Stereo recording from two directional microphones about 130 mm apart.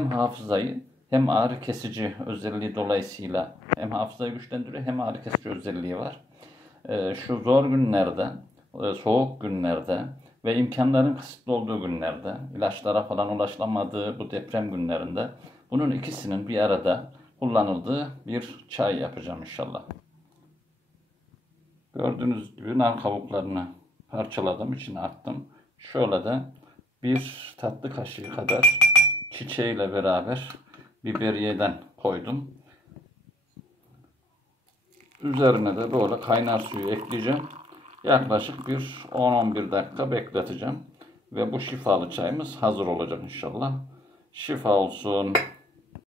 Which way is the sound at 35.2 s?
35° right (ahead or behind).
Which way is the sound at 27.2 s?
40° right (ahead or behind).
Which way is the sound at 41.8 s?
30° right (ahead or behind).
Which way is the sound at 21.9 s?
30° right (ahead or behind).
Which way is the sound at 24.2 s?
30° right (ahead or behind).